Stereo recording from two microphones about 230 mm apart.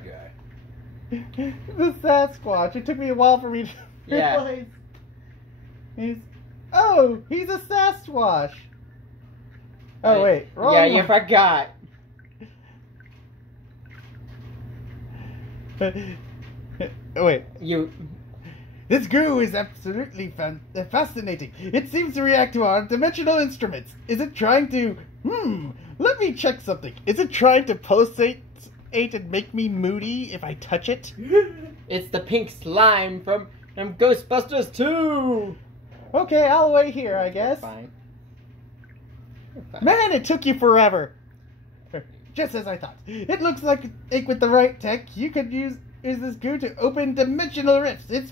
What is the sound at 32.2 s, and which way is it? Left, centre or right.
Speech, right.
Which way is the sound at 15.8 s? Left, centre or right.
Left.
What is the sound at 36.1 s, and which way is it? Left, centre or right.
A woman's voice, left.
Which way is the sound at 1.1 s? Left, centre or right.
Left.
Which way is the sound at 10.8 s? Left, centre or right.
Right.